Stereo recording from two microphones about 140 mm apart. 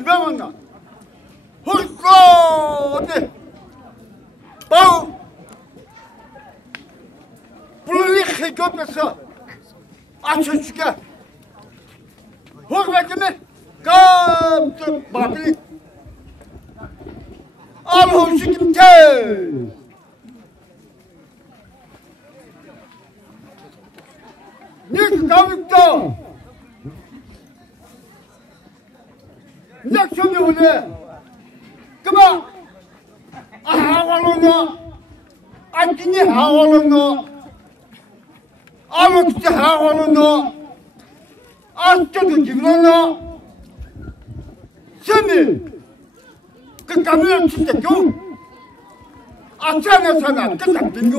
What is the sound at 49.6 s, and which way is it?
A woman's voice, 5° left (ahead or behind).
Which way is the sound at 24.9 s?
30° left (ahead or behind).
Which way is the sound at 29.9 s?
30° left (ahead or behind).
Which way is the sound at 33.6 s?
30° left (ahead or behind).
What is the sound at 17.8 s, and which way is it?
A man's voice, 5° left (ahead or behind).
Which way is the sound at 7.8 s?
5° left (ahead or behind).